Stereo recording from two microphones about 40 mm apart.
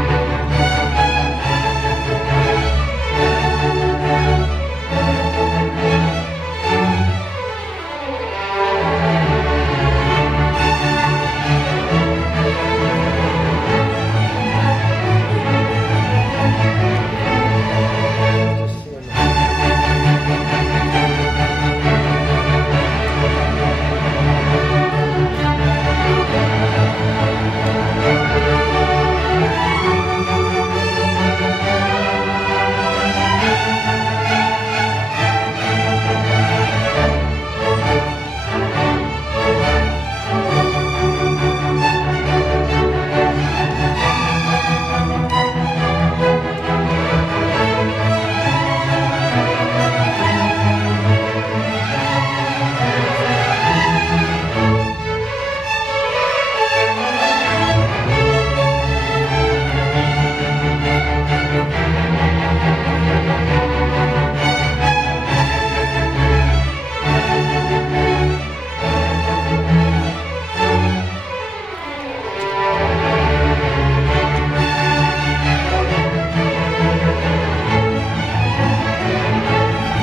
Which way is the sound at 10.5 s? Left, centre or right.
Centre.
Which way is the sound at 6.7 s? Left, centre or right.
Centre.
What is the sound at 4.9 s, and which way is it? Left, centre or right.
Music, centre.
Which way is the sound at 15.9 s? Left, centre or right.
Centre.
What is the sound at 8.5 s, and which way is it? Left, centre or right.
Music, centre.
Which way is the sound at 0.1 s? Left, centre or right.
Centre.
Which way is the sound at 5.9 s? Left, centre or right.
Centre.